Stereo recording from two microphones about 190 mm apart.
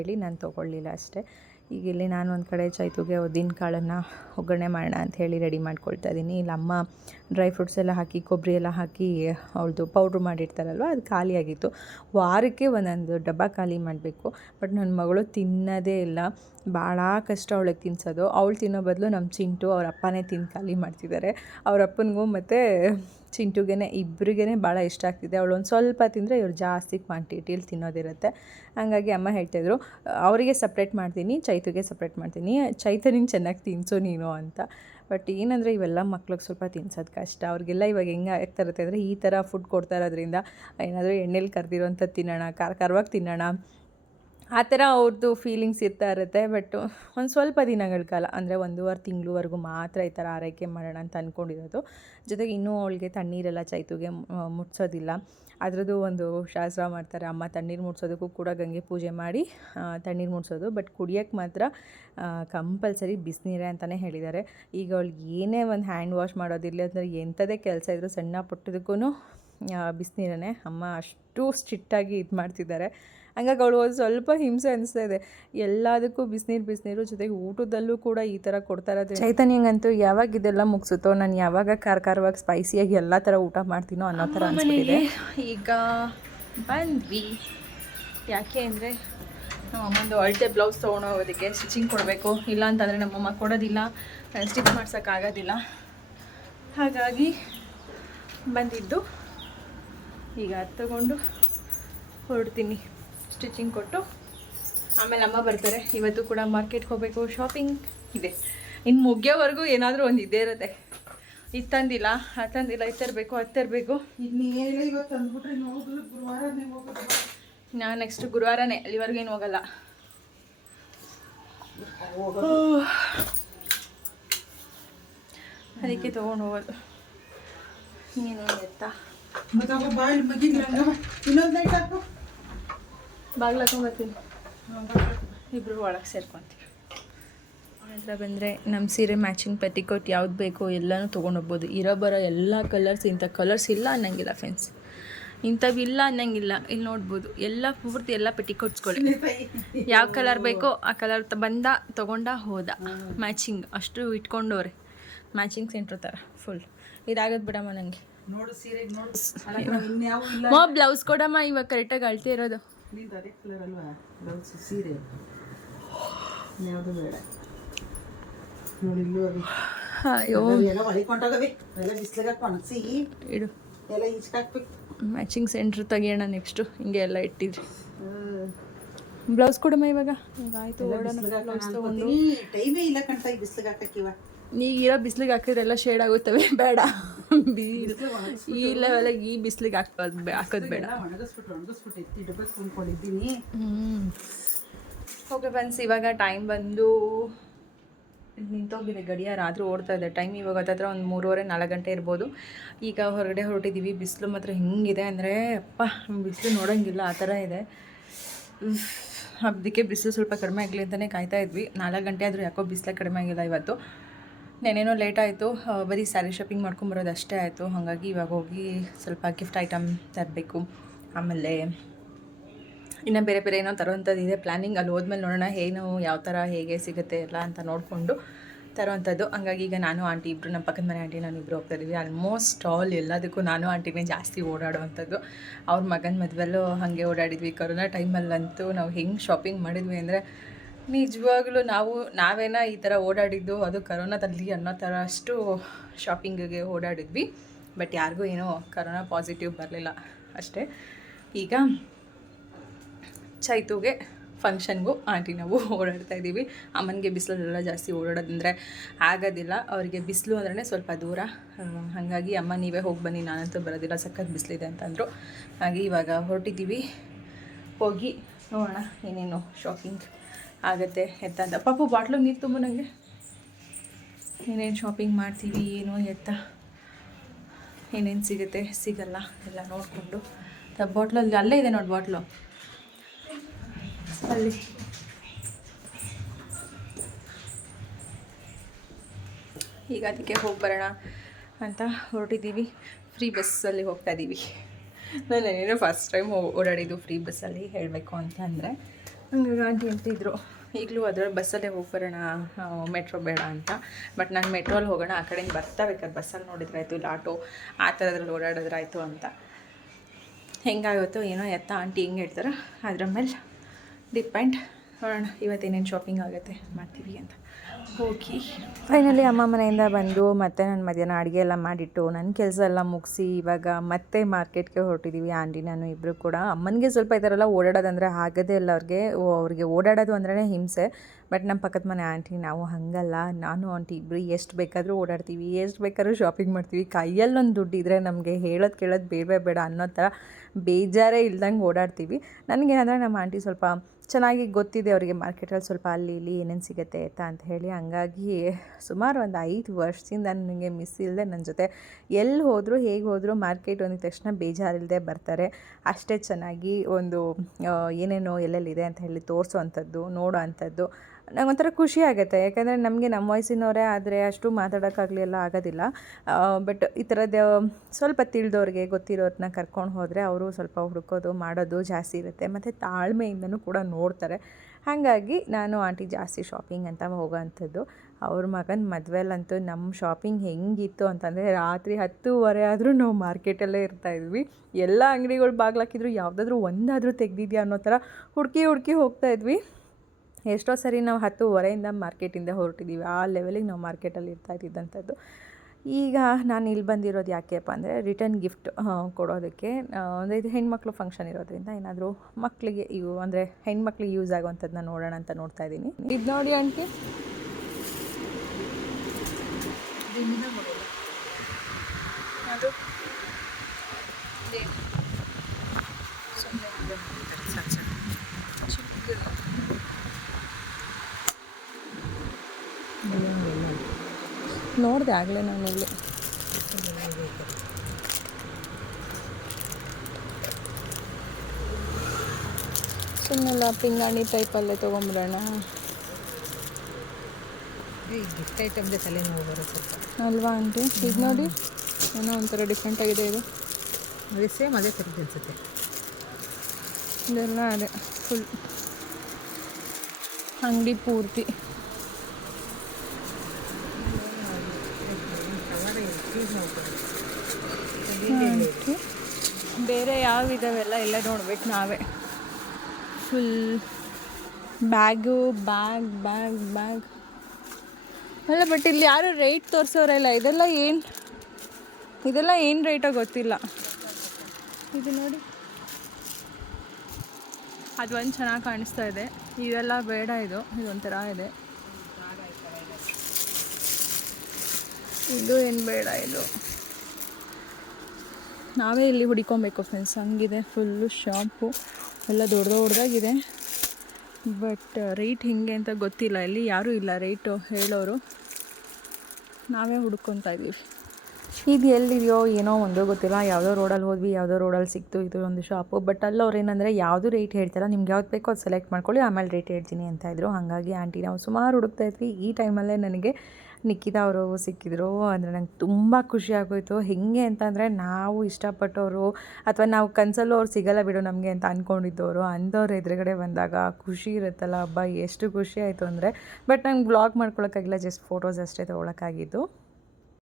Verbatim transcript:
ಹೇಳಿ ನಾನು ತೊಗೊಳ್ಳಿಲ್ಲ ಅಷ್ಟೇ. ಈಗ ಇಲ್ಲಿ ನಾನು ಒಂದು ಕಡೆ ಚೈತುಗೆ ಉದ್ದಿನ ಕಾಳನ್ನು ಒಗ್ಗರಣೆ ಮಾಡೋಣ ಅಂತ ಹೇಳಿ ರೆಡಿ ಮಾಡ್ಕೊಳ್ತಾ ಇದ್ದೀನಿ. ಇಲ್ಲಿ ಅಮ್ಮ ಡ್ರೈ ಫ್ರೂಟ್ಸ್ ಎಲ್ಲ ಹಾಕಿ ಕೊಬ್ಬರಿ ಎಲ್ಲ ಹಾಕಿ ಅವ್ಳದ್ದು ಪೌಡ್ರ್ ಮಾಡಿರ್ತಾರಲ್ವ, ಅದು ಖಾಲಿಯಾಗಿತ್ತು. ವಾರಕ್ಕೆ ಒಂದೊಂದು ಡಬ್ಬ ಖಾಲಿ ಮಾಡಬೇಕು. ಬಟ್ ನನ್ನ ಮಗಳು ತಿನ್ನೋದೇ ಇಲ್ಲ, ಭಾಳ ಕಷ್ಟ ಅವಳಿಗೆ ತಿನ್ನಿಸೋದು. ಅವಳು ತಿನ್ನೋ ಬದಲು ನಮ್ಮ ಚಿಂಟು ಅವ್ರ ಅಪ್ಪನೇ ತಿಂದು ಖಾಲಿ ಮಾಡ್ತಿದ್ದಾರೆ. ಅವ್ರ ಅಪ್ಪನಿಗೂ ಮತ್ತು ಚಿಂಟುಗೆ ಇಬ್ಬರಿಗೇ ಭಾಳ ಇಷ್ಟ ಆಗ್ತಿದೆ. ಅವಳು ಒಂದು ಸ್ವಲ್ಪ ತಿಂದರೆ ಇವ್ರು ಜಾಸ್ತಿ ಕ್ವಾಂಟಿಟಿಯಲ್ಲಿ ತಿನ್ನೋದಿರುತ್ತೆ. ಹಾಗಾಗಿ ಅಮ್ಮ ಹೇಳ್ತಾಯಿದ್ರು ಅವರಿಗೆ ಸಪ್ರೇಟ್ ಮಾಡ್ತೀನಿ, ಚೈತುಗೆ ಸಪ್ರೇಟ್ ಮಾಡ್ತೀನಿ, ಚೈತನಿಗೆ ಚೆನ್ನಾಗಿ ತಿನ್ನಿಸು ನೀನು ಅಂತ. ಬಟ್ ಏನಂದರೆ ಇವೆಲ್ಲ ಮಕ್ಳಿಗೆ ಸ್ವಲ್ಪ ತಿನ್ಸೋದು ಕಷ್ಟ. ಅವ್ರಿಗೆಲ್ಲ ಇವಾಗ ಹೆಂಗೆ ಆಗ್ತಾ ಇರುತ್ತೆ ಅಂದರೆ ಈ ಥರ ಫುಡ್ ಕೊಡ್ತಾ ಇರೋದ್ರಿಂದ ಏನಾದರೂ ಎಣ್ಣೆಲಿ ಕರೆದಿರೋಂಥದ್ದು ತಿನ್ನೋಣ, ಖಾರ ಖಾರವಾಗಿ ತಿನ್ನೋಣ, ಆ ಥರ ಅವ್ರದ್ದು ಫೀಲಿಂಗ್ಸ್ ಇರ್ತಾ ಇರುತ್ತೆ. ಬಟ್ ಒಂದು ಸ್ವಲ್ಪ ದಿನಗಳ ಕಾಲ ಅಂದರೆ ಒಂದೂವರೆ ತಿಂಗಳವರೆಗೂ ಮಾತ್ರ ಈ ಥರ ಆರೈಕೆ ಮಾಡೋಣ ಅಂತ ಅಂದ್ಕೊಂಡಿರೋದು. ಜೊತೆಗೆ ಇನ್ನೂ ಅವಳಿಗೆ ತಣ್ಣೀರೆಲ್ಲ ಚೈತುಗೆ ಮುಟ್ಸೋದಿಲ್ಲ, ಅದರದ್ದು ಒಂದು ಶಾಸ್ತ್ರ ಮಾಡ್ತಾರೆ. ಅಮ್ಮ ತಣ್ಣೀರು ಮುಟ್ಸೋದಕ್ಕೂ ಕೂಡ ಗಂಗೆ ಪೂಜೆ ಮಾಡಿ ತಣ್ಣೀರು ಮುಟ್ಸೋದು. ಬಟ್ ಕುಡಿಯೋಕ್ಕೆ ಮಾತ್ರ ಕಂಪಲ್ಸರಿ ಬಿಸಿನೀರೇ ಅಂತಲೇ ಹೇಳಿದ್ದಾರೆ. ಈಗ ಅವಳಿಗೆ ಏನೇ ಒಂದು ಹ್ಯಾಂಡ್ ವಾಶ್ ಮಾಡೋದಿರಲಿ ಅಂದರೆ ಎಂಥದೇ ಕೆಲಸ ಇದ್ದರೂ ಸಣ್ಣ ಪುಟ್ಟದಕ್ಕೂ ಬಿಸಿನೀರೇ. ಅಮ್ಮ ಅಷ್ಟು ಸ್ಟ್ರಿಕ್ಟಾಗಿ ಇದು ಮಾಡ್ತಿದ್ದಾರೆ. ಹಂಗಾಗಿ ಅವಳು ಒಂದು ಸ್ವಲ್ಪ ಹಿಂಸೆ ಅನಿಸ್ತಾ ಇದೆ. ಎಲ್ಲದಕ್ಕೂ ಬಿಸಿನೀರು ಬಿಸಿನೀರು ಜೊತೆಗೆ ಊಟದಲ್ಲೂ ಕೂಡ ಈ ಥರ ಕೊಡ್ತಾ ಇರೋದು. ಚೈತನ್ಯಂಗಂತೂ ಯಾವಾಗ ಇದೆಲ್ಲ ಮುಗಿಸುತ್ತೋ, ನಾನು ಯಾವಾಗ ಖಾರ ಖಾರವಾಗಿ ಸ್ಪೈಸಿಯಾಗಿ ಎಲ್ಲ ಥರ ಊಟ ಮಾಡ್ತೀನೋ ಅನ್ನೋ ಥರ ಅನಿಸ್ಬಿಟ್ಟಿದೆ. ಈಗ ಬಂದ್ವಿ. ಯಾಕೆ ಅಂದರೆ ಒಂದು ಅಳತೆ ಬ್ಲೌಸ್ ತೊಗೊಂಡೋಗೋದಕ್ಕೆ ಸ್ಟಿಚಿಂಗ್ ಕೊಡಬೇಕು. ಇಲ್ಲ ಅಂತಂದರೆ ನಮ್ಮಮ್ಮ ಕೊಡೋದಿಲ್ಲ, ಸ್ಟಿಚ್ ಮಾಡ್ಸೋಕ್ಕಾಗೋದಿಲ್ಲ. ಹಾಗಾಗಿ ಬಂದಿದ್ದು ಈಗ ತಗೊಂಡು ಹೊರಡ್ತೀನಿ. ಸ್ಟಿಚಿಂಗ್ ಕೊಟ್ಟು ಆಮೇಲೆ ಅಮ್ಮ ಬರ್ತಾರೆ. ಇವತ್ತು ಕೂಡ ಮಾರ್ಕೆಟ್ಗೆ ಹೋಗಬೇಕು, ಶಾಪಿಂಗ್ ಇದೆ. ಇನ್ನು ಮುಗಿಯೋವರೆಗೂ ಏನಾದರೂ ಒಂದು ಇದೇ ಇರುತ್ತೆ. ಇದು ತಂದಿಲ್ಲ, ಅದು ತಂದಿಲ್ಲ, ಇದು ತರಬೇಕು, ಅದು ತರಬೇಕು. ಇನ್ನೇನು ಇವತ್ತು ತಂದುಬಿಟ್ರೆ ಹೋಗಲು ಗುರುವಾರನೇ ಹೋಗೋದು. ನಾನು ನೆಕ್ಸ್ಟ್ ಗುರುವಾರನೇ, ಅಲ್ಲಿವರೆಗೇನು ಹೋಗಲ್ಲ. ಅದಕ್ಕೆ ತೊಗೊಂಡು ಹೋಗೋದು. ನೀನು ಎತ್ತಾ ಬಾಗಿಲು ಹಾಕೊಂಬರ್ತೀನಿ, ಇಬ್ಬರು ಒಳಗೆ ಸೇರ್ಕೊತೀವಿ. ಹತ್ರ ಬಂದರೆ ನಮ್ಮ ಸೀರೆ ಮ್ಯಾಚಿಂಗ್ ಪೆಟಿಕೋಟ್ ಯಾವ್ದು ಬೇಕೋ ಎಲ್ಲನೂ ತೊಗೊಂಡೋಗ್ಬೋದು. ಇರೋ ಬರೋ ಎಲ್ಲ ಕಲರ್ಸ್, ಇಂಥ ಕಲರ್ಸ್ ಇಲ್ಲ ಅನ್ನಂಗಿಲ್ಲ ಫ್ರೆಂಡ್ಸ್, ಇಂಥವಿಲ್ಲ ಅನ್ನಂಗಿಲ್ಲ. ಇಲ್ಲಿ ನೋಡ್ಬೋದು ಎಲ್ಲ ಪೂರ್ತಿ ಎಲ್ಲ ಪೆಟಿಕೋಟ್ಸ್ಗಳು. ಯಾವ ಕಲರ್ ಬೇಕೋ ಆ ಕಲರ್ ಬಂದ ತೊಗೊಂಡ ಹೋದ. ಮ್ಯಾಚಿಂಗ್ ಅಷ್ಟು ಇಟ್ಕೊಂಡವ್ರೆ, ಮ್ಯಾಚಿಂಗ್ ಸೆಂಟ್ರ್ ಥರ ಫುಲ್. ಇದಾಗದು ಬಿಡಮ್ಮ ನನಗೆ. ನೋಡು ಸೀರೆಗೆ ನೋಡು. ಮೋ ಬ್ಲೌಸ್ ಕೊಡಮ್ಮ, ಇವಾಗ ಕರೆಕ್ಟಾಗಿ ಅಳ್ತೆ ಇರೋದು. ಅದೇ ಕಲರ್ ಅಲ್ವಾ ಬ್ಲೌಸ್, ಸೀರೆ ಯಾವುದು ಬೇಡ ನೋಡಿ. ಇಲ್ಲೂ ಅದೇ ಅಯ್ಯೋ ಎಲ್ಲ ಹೊಳಿಕೊಂಡೋಗವೆ, ಎಲ್ಲ ಬಿಸಿಲಾಗ ಒಣಗಿಸಿ ಇಡು, ಎಲ್ಲ ಈಚೆ ಹಾಕ್ಬೇಕು. Matching centre ತೆಗಿಯೋಣ next. ಹಿಂಗೆ ಎಲ್ಲ ಇಟ್ಟಿದ್ರಿ. ಬ್ಲೌಸ್ ಕೊಡಮ್ಮ ಇವಾಗ. ಈಗ ಆಯಿತು, ಬ್ಲೌಸ್ ತೊಗೊಂಡು ಟೈಮೇ ಇಲ್ಲ ಕಣ್ತಾ ಈ ಬಿಸಿಲಿಗೆ ಹಾಕಕ್ಕಿವ. ಈಗ ಇರೋ ಬಿಸಿಲಿಗೆ ಹಾಕಿದ್ರೆಲ್ಲ ಶೇಡ್ ಆಗುತ್ತವೆ, ಬೇಡ. ಬಿ ಈ ಲೆವೆಲಾಗ ಈ ಬಿಸಿಲಿಗೆ ಹಾಕೋದು ಹಾಕೋದು ಬೇಡ. ಒಣಗಿಸ್ಬಿಟ್ಟು ಒಣಗಿಸ್ಬಿಟ್ಟು ಎತ್ತಿಡ್ಬೇಕು ಅಂದ್ಕೊಂಡಿದ್ದೀನಿ. ಹ್ಞೂ ಓಕೆ ಫ್ರೆಂಡ್ಸ್, ಇವಾಗ ಟೈಮ್ ಬಂದು ನಿಂತೋಗಿದೆ ಗಡಿಯಾರ, ಆದರೂ ಓಡ್ತಾ ಇದೆ ಟೈಮ್. ಇವಾಗ ಹತ್ತತ್ರ ಒಂದು ಮೂರುವರೆ ನಾಲ್ಕು ಗಂಟೆ ಇರ್ಬೋದು. ಈಗ ಹೊರಗಡೆ ಹೊರಟಿದ್ದೀವಿ. ಬಿಸಿಲು ಮಾತ್ರ ಹೆಂಗಿದೆ ಅಂದರೆ ಅಪ್ಪ ಬಿಸಿಲು ನೋಡೋಂಗಿಲ್ಲ, ಆ ಥರ ಇದೆ. ಅದಕ್ಕೆ ಬಿಸಿಲು ಸ್ವಲ್ಪ ಕಡಿಮೆ ಆಗಲಿ ಅಂತಲೇ ಕಾಯ್ತಾ ಇದ್ವಿ. ನಾಲ್ಕು ಗಂಟೆ ಆದರೂ ಯಾಕೋ ಬಿಸಿಲೇ ಕಡಿಮೆ ಆಗಿಲ್ಲ ಇವತ್ತು. ನೆನೇನೋ ಲೇಟ್ ಆಯಿತು, ಬರೀ ಸ್ಯಾರಿ ಶಾಪಿಂಗ್ ಮಾಡ್ಕೊಂಬರೋದು ಅಷ್ಟೇ ಆಯಿತು. ಹಾಗಾಗಿ ಇವಾಗ ಹೋಗಿ ಸ್ವಲ್ಪ ಗಿಫ್ಟ್ ಐಟಮ್ ತರಬೇಕು. ಆಮೇಲೆ ಇನ್ನು ಬೇರೆ ಬೇರೆ ಏನೋ ತರೋವಂಥದ್ದು ಇದೆ ಪ್ಲ್ಯಾನಿಂಗ್. ಅಲ್ಲಿ ಹೋದ್ಮೇಲೆ ನೋಡೋಣ ಏನು ಯಾವ ಥರ ಹೇಗೆ ಸಿಗುತ್ತೆ ಎಲ್ಲ ಅಂತ ನೋಡಿಕೊಂಡು ತರೋವಂಥದ್ದು. ಹಂಗಾಗಿ ಈಗ ನಾನು ಆಂಟಿ ಇಬ್ಬರು, ನಮ್ಮ ಪಕ್ಕದ ಮನೆ ಆಂಟಿ ನಾನು ಇಬ್ಬರು ಹೋಗ್ತಾಯಿದ್ದೀವಿ. ಆಲ್ಮೋಸ್ಟ್ ಆಲ್ ಎಲ್ಲದಕ್ಕೂ ನಾನು ಆಂಟಿನೇ ಜಾಸ್ತಿ ಓಡಾಡೋವಂಥದ್ದು. ಅವ್ರ ಮಗನ ಮದುವೆಲ್ಲೂ ಹಾಗೆ ಓಡಾಡಿದ್ವಿ. ಕೊರೋನಾ ಟೈಮಲ್ಲಂತೂ ನಾವು ಹೆಂಗೆ ಶಾಪಿಂಗ್ ಮಾಡಿದ್ವಿ ಅಂದರೆ ನಿಜವಾಗ್ಲೂ ನಾವು ನಾವೇನ ಈ ಥರ ಓಡಾಡಿದ್ದು ಅದು ಕರೋನಾದಲ್ಲಿ ಅನ್ನೋ ಥರ ಅಷ್ಟು ಶಾಪಿಂಗಿಗೆ ಓಡಾಡಿದ್ವಿ. ಬಟ್ ಯಾರಿಗೂ ಏನೋ ಕರೋನಾ ಪಾಸಿಟಿವ್ ಬರಲಿಲ್ಲ ಅಷ್ಟೇ. ಈಗ ಚೈತುಗೆ ಫಂಕ್ಷನ್ಗೂ ಆಂಟಿ ನಾವು ಓಡಾಡ್ತಾ ಇದ್ದೀವಿ. ಅಮ್ಮನಿಗೆ ಬಿಸಿಲಲ್ಲೆಲ್ಲ ಜಾಸ್ತಿ ಓಡಾಡೋದಂದರೆ ಆಗೋದಿಲ್ಲ, ಅವರಿಗೆ ಬಿಸಿಲು ಅಂದ್ರೆ ಸ್ವಲ್ಪ ದೂರ. ಹಾಗಾಗಿ ಅಮ್ಮ ನೀವೇ ಹೋಗಿ ಬನ್ನಿ, ನಾನಂತೂ ಬರೋದಿಲ್ಲ, ಸಖತ್ ಬಿಸಿಲಿದೆ ಅಂತಂದರು. ಹಾಗೆ ಇವಾಗ ಹೊರಟಿದ್ದೀವಿ. ಹೋಗಿ ನೋಡೋಣ ಏನೇನು ಶಾಪಿಂಗ್ ಆಗುತ್ತೆ ಎತ್ತ ಅಂತ. ಪಾಪು ಬಾಟ್ಲು ನೀರು ತುಂಬ ನನಗೆ ಏನೇನು ಶಾಪಿಂಗ್ ಮಾಡ್ತೀವಿ ಏನು ಎತ್ತ, ಏನೇನು ಸಿಗುತ್ತೆ ಸಿಗಲ್ಲ ಎಲ್ಲ ನೋಡಿಕೊಂಡು. ಬಾಟ್ಲಲ್ಲಿ ಅಲ್ಲೇ ಇದೆ ನೋಡಿ ಬಾಟ್ಲು, మళ్ళీ ಈಗ ಅದಕ್ಕೆ ಹೋಗಿ ಬರೋಣ ಅಂತ ಹೊರಟಿದ್ದೀವಿ. ಫ್ರೀ ಬಸ್ಸಲ್ಲಿ ಹೋಗ್ತಾ ಇದ್ದೀವಿ. ನಾನು ಏನೇನೋ ಫಸ್ಟ್ ಟೈಮ್ ಓಡಾಡಿದ್ದು ಫ್ರೀ ಬಸ್ಸಲ್ಲಿ ಹೇಳಬೇಕು ಅಂತ ಅಂದರೆ ಹಂಗಾಗಿ ಆಂಟಿ ಹೇಳ್ತಿದ್ರು ಈಗಲೂ ಅದರ ಬಸ್ಸಲ್ಲೇ ಹೋಗಿ ಬರೋಣ, ಮೆಟ್ರೋ ಬೇಡ ಅಂತ. ಬಟ್ ನಾನು ಮೆಟ್ರೋಲ್ಲಿ ಹೋಗೋಣ, ಆ ಕಡೆಯಿಂದ ಬರ್ತಾ ಬೇಕಾದ್ರೆ ಬಸ್ಸಲ್ಲಿ ನೋಡಿದ್ರೆ ಆಯಿತು, ಇಲ್ಲ ಆಟೋ ಆ ಥರದ್ರಲ್ಲಿ ಓಡಾಡಿದ್ರಾಯ್ತು ಅಂತ. ಹೆಂಗಾಗುತ್ತೋ ಏನೋ ಎತ್ತ ಆಂಟಿ ಹಿಂಗೆ ಹೇಳ್ತಾರೋ ಅದ್ರ ಮೇಲೆ ಡಿಪೆಂಡ್. ನೋಡೋಣ ಇವತ್ತೇನೇನು ಶಾಪಿಂಗ್ ಆಗುತ್ತೆ ಮಾಡ್ತೀವಿ ಅಂತ. ಹೋಗಿ ಫೈನಲಿ ಅಮ್ಮ ಮನೆಯಿಂದ ಬಂದು ಮತ್ತೆ ನಾನು ಮಧ್ಯಾಹ್ನ ಅಡುಗೆ ಎಲ್ಲ ಮಾಡಿಟ್ಟು ನನ್ನ ಕೆಲಸ ಎಲ್ಲ ಮುಗಿಸಿ ಇವಾಗ ಮತ್ತೆ ಮಾರ್ಕೆಟ್ಗೆ ಹೊರಟಿದ್ದೀವಿ. ಆಂಟಿ ನಾನು ಇಬ್ಬರು ಕೂಡ. ಅಮ್ಮನಿಗೆ ಸ್ವಲ್ಪ ಈ ಥರ ಎಲ್ಲ ಓಡಾಡೋದಂದರೆ ಆಗೋದೇ ಇಲ್ಲ ಅವ್ರಿಗೆ. ಅವ್ರಿಗೆ ಓಡಾಡೋದು ಅಂದ್ರೇ ಹಿಂಸೆ. ಬಟ್ ನಮ್ಮ ಪಕ್ಕದ ಮನೆ ಆಂಟಿ ನಾವು ಹಾಗಲ್ಲ, ನಾನು ಆಂಟಿ ಇಬ್ಬರು ಎಷ್ಟು ಬೇಕಾದರೂ ಓಡಾಡ್ತೀವಿ, ಎಷ್ಟು ಬೇಕಾದ್ರೂ ಶಾಪಿಂಗ್ ಮಾಡ್ತೀವಿ. ಕೈಯಲ್ಲೊಂದು ದುಡ್ಡು ಇದ್ದರೆ ನಮಗೆ ಹೇಳೋದು ಕೇಳೋದು ಬೇಡವೇ ಬೇಡ ಅನ್ನೋ ಥರ ಬೇಜಾರೇ ಇಲ್ದಂಗೆ ಓಡಾಡ್ತೀವಿ. ನನಗೇನಂದರೆ ನಮ್ಮ ಆಂಟಿ ಸ್ವಲ್ಪ ಚೆನ್ನಾಗಿ ಗೊತ್ತಿದೆ ಅವರಿಗೆ ಮಾರ್ಕೆಟಲ್ಲಿ ಸ್ವಲ್ಪ ಅಲ್ಲಿ ಇಲ್ಲಿ ಏನೇನು ಸಿಗುತ್ತೆ ಆಯಿತಾ ಅಂತ ಹೇಳಿ. ಹಂಗಾಗಿ ಸುಮಾರು ಒಂದು ಐದು ವರ್ಷದಿಂದ ನನಗೆ ಮಿಸ್ ಇಲ್ಲದೆ ನನ್ನ ಜೊತೆ ಎಲ್ಲಿ ಹೋದರೂ ಹೇಗೆ ಹೋದರೂ ಮಾರ್ಕೆಟ್ ಅಂದಿದ ತಕ್ಷಣ ಬೇಜಾರಿಲ್ಲದೆ ಬರ್ತಾರೆ. ಅಷ್ಟೇ ಚೆನ್ನಾಗಿ ಒಂದು ಏನೇನೋ ಎಲ್ಲೆಲ್ಲಿದೆ ಅಂತ ಹೇಳಿ ತೋರಿಸೋ ಅಂಥದ್ದು, ನೋಡೋ ಅಂಥದ್ದು ನಂಗೊಂಥರ ಖುಷಿ ಆಗುತ್ತೆ. ಯಾಕಂದರೆ ನಮಗೆ ನಮ್ಮ ವಯಸ್ಸಿನವರೇ ಆದರೆ ಅಷ್ಟು ಮಾತಾಡೋಕ್ಕಾಗಲಿ ಎಲ್ಲ ಆಗೋದಿಲ್ಲ. ಬಟ್ ಈ ಥರದ್ದು ಸ್ವಲ್ಪ ತಿಳಿದವ್ರಿಗೆ ಗೊತ್ತಿರೋರನ್ನ ಕರ್ಕೊಂಡು ಹೋದರೆ ಅವರು ಸ್ವಲ್ಪ ಹುಡುಕೋದು ಮಾಡೋದು ಜಾಸ್ತಿ ಇರುತ್ತೆ, ಮತ್ತು ತಾಳ್ಮೆಯಿಂದನೂ ಕೂಡ ನೋಡ್ತಾರೆ. ಹಾಗಾಗಿ ನಾನು ಆಂಟಿ ಜಾಸ್ತಿ ಶಾಪಿಂಗ್ ಅಂತ ಹೋಗೋ ಅಂಥದ್ದು. ಅವ್ರ ಮಗನ ಮದುವೆಲಂತೂ ನಮ್ಮ ಶಾಪಿಂಗ್ ಹೆಂಗಿತ್ತು ಅಂತಂದರೆ ರಾತ್ರಿ ಹತ್ತುವರೆ ಆದರೂ ನಾವು ಮಾರ್ಕೆಟಲ್ಲೇ ಇರ್ತಾಯಿದ್ವಿ. ಎಲ್ಲ ಅಂಗಡಿಗಳು ಬಾಗಿಲಾಕಿದ್ರು ಯಾವುದಾದ್ರೂ ಒಂದಾದರೂ ತೆಗ್ದಿದ್ಯಾ ಅನ್ನೋ ಥರ ಹುಡುಕಿ ಹುಡುಕಿ ಹೋಗ್ತಾಯಿದ್ವಿ. ಎಷ್ಟೋ ಸರಿ ನಾವು ಹತ್ತುವರೆಯಿಂದ ಮಾರ್ಕೆಟಿಂದ ಹೊರಟಿದ್ದೀವಿ, ಆ ಲೆವೆಲಿಗೆ ನಾವು ಮಾರ್ಕೆಟಲ್ಲಿ ಇರ್ತಾ ಇದ್ದಿದ್ದಂಥದ್ದು. ಈಗ ನಾನು ಇಲ್ಲಿ ಬಂದಿರೋದು ಯಾಕೆಪ್ಪ ಅಂದರೆ ರಿಟರ್ನ್ ಗಿಫ್ಟ್ ಕೊಡೋದಕ್ಕೆ. ಅಂದರೆ ಇದು ಹೆಣ್ಮಕ್ಳು ಫಂಕ್ಷನ್ ಇರೋದ್ರಿಂದ ಏನಾದರೂ ಮಕ್ಕಳಿಗೆ ಇವು ಅಂದರೆ ಹೆಣ್ಮಕ್ಳಿಗೆ ಯೂಸ್ ಆಗುವಂಥದ್ದನ್ನ ನೋಡೋಣ ಅಂತ ನೋಡ್ತಾ ಇದ್ದೀನಿ. ಇದು ನೋಡಿ ಆಂಟಿ, ಅದು ನೋಡಿದೆ ಆಗಲೇ ನಾನು ಇಲ್ಲಿ ಸುಮ್ಮನೆಲ್ಲ ಪಿಂಗಾಣಿ ಟೈಪಲ್ಲೇ ತೊಗೊಂಬಿಡೋಣ. ಗಿಫ್ಟ್ ಐಟಮ್ಗೆ ತಲೆ ನೋವು ಬರುತ್ತೆ ಅಲ್ವಾ ಆಂಟಿ? ಇದು ನೋಡಿ ಏನೋ ಒಂಥರ ಡಿಫ್ರೆಂಟ್ ಆಗಿದೆ. ಇದು ಅದೇ ಸೇಮ್ ಅದೇ ಥರದ್ದು ಅನಿಸುತ್ತೆ. ಇದೆಲ್ಲ ಅದೇ ಫುಲ್ ಅಂಗಡಿ ಪೂರ್ತಿ ಬೇರೆ ಯಾವ ಇದಾವೆಲ್ಲ ಎಲ್ಲ ನೋಡ್ಬೇಕು ನಾವೇ. Full bag bag bag bag ಅಲ್ಲ. ಬಟ್ ಇಲ್ಲಿ ಯಾರು ರೇಟ್ ತೋರಿಸೋರೆಲ್ಲ. ಇದೆಲ್ಲ ಏನು ಇದೆಲ್ಲ ಏನು ರೇಟೋ ಗೊತ್ತಿಲ್ಲ. ಇದು ನೋಡಿ, ಅದು ಒಂದು ಚೆನ್ನಾಗಿ ಕಾಣಿಸ್ತಾ ಇದೆ. ಇದೆಲ್ಲ ಬೇಡ, ಇದು ಇದೊಂಥರ ಇದೆ. ಇದು ಏನು ಬೇಡ, ಇದು ನಾವೇ ಇಲ್ಲಿ ಹುಡ್ಕೊಬೇಕು ಫ್ರೆಂಡ್ಸ್. ಹಂಗಿದೆ ಫುಲ್ಲು ಶಾಂಪು ಎಲ್ಲ ದೊಡ್ಡ ದೊಡ್ಡದಾಗಿದೆ. ಬಟ್ ರೇಟ್ ಹೆಂಗೆ ಅಂತ ಗೊತ್ತಿಲ್ಲ. ಇಲ್ಲಿ ಯಾರೂ ಇಲ್ಲ ರೇಟು ಹೇಳೋರು, ನಾವೇ ಹುಡ್ಕೊತಾ ಇದ್ದೀವಿ. ಇದು ಎಲ್ಲಿದೆಯೋ ಏನೋ ಒಂದು ಗೊತ್ತಿಲ್ಲ. ಯಾವುದೋ ರೋಡಲ್ಲಿ ಹೋದ್ವಿ, ಯಾವುದೋ ರೋಡಲ್ಲಿ ಸಿಕ್ತು ಇದು ಒಂದು ಶಾಪು. ಬಟ್ ಅಲ್ಲಿ ಅವ್ರು ಏನಂದರೆ ಯಾವುದು ರೇಟ್ ಹೇಳ್ತಾರ, ನಿಮ್ಗೆ ಯಾವ್ದು ಬೇಕೋ ಅದು ಸೆಲೆಕ್ಟ್ ಮಾಡ್ಕೊಳ್ಳಿ, ಆಮೇಲೆ ರೇಟ್ ಹೇಳ್ತೀನಿ ಅಂತ ಇದ್ರು. ಹಾಗಾಗಿ ಆಂಟಿ ನಾವು ಸುಮಾರು ಹುಡುಕ್ತಾ ಇದ್ವಿ. ಈ ಟೈಮಲ್ಲೇ ನನಗೆ ನಿಖಿತಾ ಅವರು ಸಿಕ್ಕಿದ್ರು. ಅಂದರೆ ನಂಗೆ ತುಂಬ ಖುಷಿ ಆಗೋಯಿತು. ಹೇಗೆ ಅಂತಂದರೆ ನಾವು ಇಷ್ಟಪಟ್ಟವರು ಅಥವಾ ನಾವು ಕನಸಲ್ಲೂ ಅವ್ರು ಸಿಗಲ್ಲ ಬಿಡು ನಮಗೆ ಅಂತ ಅಂದ್ಕೊಂಡಿದ್ದವರು ಅಂಥವ್ರು ಎದುರುಗಡೆ ಬಂದಾಗ ಖುಷಿ ಇರುತ್ತಲ್ಲ, ಹಬ್ಬ ಎಷ್ಟು ಖುಷಿ ಆಯಿತು ಅಂದರೆ. ಬಟ್ ನಂಗೆ ಬ್ಲಾಗ್ ಮಾಡ್ಕೊಳಕ್ಕಾಗಿಲ್ಲ, ಜಸ್ಟ್ ಫೋಟೋಸ್ ಅಷ್ಟೇ ತೊಗೊಳಕ್ಕಾಗಿತ್ತು.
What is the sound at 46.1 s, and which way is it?
A woman's voice, 5° right (ahead or behind).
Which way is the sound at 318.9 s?
5° right (ahead or behind).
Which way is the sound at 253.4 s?
Centre (ahead or behind).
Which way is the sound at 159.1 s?
5° left (ahead or behind).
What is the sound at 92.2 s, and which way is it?
A woman's voice, 5° left (ahead or behind).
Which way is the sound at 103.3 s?
10° left (ahead or behind).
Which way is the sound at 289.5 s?
Centre (ahead or behind).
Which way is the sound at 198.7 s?
10° left (ahead or behind).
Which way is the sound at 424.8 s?
25° left (ahead or behind).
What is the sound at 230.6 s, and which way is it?
A woman's voice, centre (ahead or behind).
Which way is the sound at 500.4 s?
25° left (ahead or behind).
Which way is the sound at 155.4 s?
25° left (ahead or behind).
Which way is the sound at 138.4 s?
10° left (ahead or behind).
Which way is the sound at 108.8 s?
5° left (ahead or behind).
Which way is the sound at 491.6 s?
10° left (ahead or behind).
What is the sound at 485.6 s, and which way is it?
Speech, 15° left (ahead or behind).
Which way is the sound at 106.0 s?
Centre (ahead or behind).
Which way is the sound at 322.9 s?
10° right (ahead or behind).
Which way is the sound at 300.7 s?
Centre (ahead or behind).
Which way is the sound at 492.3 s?
30° left (ahead or behind).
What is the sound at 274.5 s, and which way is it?
Speech, 5° left (ahead or behind).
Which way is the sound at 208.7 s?
Centre (ahead or behind).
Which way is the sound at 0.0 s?
5° right (ahead or behind).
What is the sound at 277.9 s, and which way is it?
A woman's voice, centre (ahead or behind).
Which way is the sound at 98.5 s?
10° left (ahead or behind).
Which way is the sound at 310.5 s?
Centre (ahead or behind).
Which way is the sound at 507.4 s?
10° right (ahead or behind).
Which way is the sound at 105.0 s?
30° right (ahead or behind).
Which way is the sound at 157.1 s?
20° left (ahead or behind).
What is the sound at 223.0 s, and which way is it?
A woman's voice, centre (ahead or behind).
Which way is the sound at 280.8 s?
5° right (ahead or behind).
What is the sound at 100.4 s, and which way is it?
A woman's voice, 10° left (ahead or behind).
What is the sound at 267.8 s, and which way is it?
A woman's voice, 10° left (ahead or behind).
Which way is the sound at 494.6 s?
15° left (ahead or behind).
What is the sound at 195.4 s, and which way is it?
A woman's voice, 5° left (ahead or behind).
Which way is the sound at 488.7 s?
25° left (ahead or behind).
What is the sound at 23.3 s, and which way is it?
A woman's voice, 5° right (ahead or behind).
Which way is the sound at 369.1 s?
10° right (ahead or behind).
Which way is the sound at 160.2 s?
25° left (ahead or behind).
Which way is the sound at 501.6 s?
10° right (ahead or behind).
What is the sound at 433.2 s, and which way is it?
Speech, 25° left (ahead or behind).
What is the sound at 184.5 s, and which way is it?
Speech, 15° right (ahead or behind).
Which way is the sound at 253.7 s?
Centre (ahead or behind).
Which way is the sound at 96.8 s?
Centre (ahead or behind).